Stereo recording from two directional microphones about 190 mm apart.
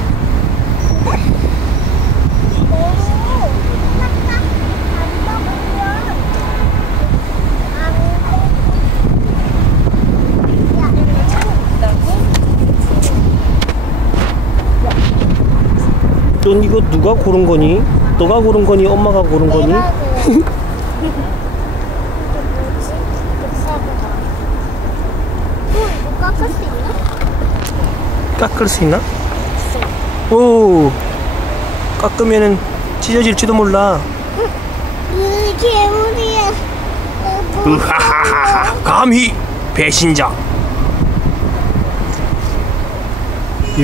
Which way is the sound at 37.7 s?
5° right (ahead or behind).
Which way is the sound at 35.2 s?
35° left (ahead or behind).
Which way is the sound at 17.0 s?
30° left (ahead or behind).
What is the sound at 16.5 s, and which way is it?
Vehicle, 30° left (ahead or behind).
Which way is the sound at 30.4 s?
10° left (ahead or behind).